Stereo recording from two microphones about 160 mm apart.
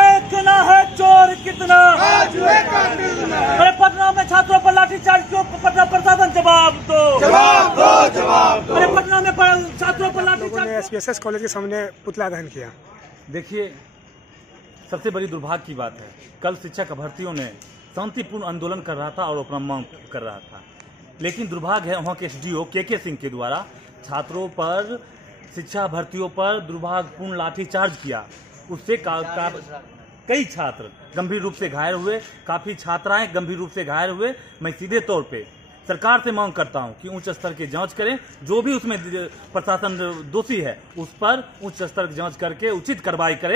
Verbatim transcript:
कितना है चोर कितना, अरे पटना में छात्रों पर लाठीचार्ज क्यों, पटना प्रशासन जवाब दो, जवाब दो, जवाब दो। अरे पटना में छात्रों पर लाठीचार्ज। एसपीएसएस कॉलेज के सामने पुतला दहन किया। देखिए, सबसे बड़ी दुर्भाग्य की बात है, कल शिक्षक अभ्यर्थियों ने शांतिपूर्ण आंदोलन कर रहा था और अपना मांग कर रहा था, लेकिन दुर्भाग्य है वहाँ के एसडीओ के के सिंह के द्वारा छात्रों पर, शिक्षा अभ्यर्थियों पर दुर्भाग्यपूर्ण लाठीचार्ज किया। उससे का, का, कई छात्र गंभीर रूप से घायल हुए, काफी छात्राएं गंभीर रूप से घायल हुए। मैं सीधे तौर पे सरकार से मांग करता हूं कि उच्च स्तर की जांच करें, जो भी उसमें प्रशासन दोषी है उस पर उच्च स्तर की जांच करके उचित कार्रवाई करें।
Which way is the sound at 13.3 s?
25° right (ahead or behind).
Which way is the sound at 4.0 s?
5° right (ahead or behind).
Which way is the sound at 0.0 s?
15° right (ahead or behind).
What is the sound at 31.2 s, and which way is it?
A man's voice, 25° right (ahead or behind).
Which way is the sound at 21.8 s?
25° right (ahead or behind).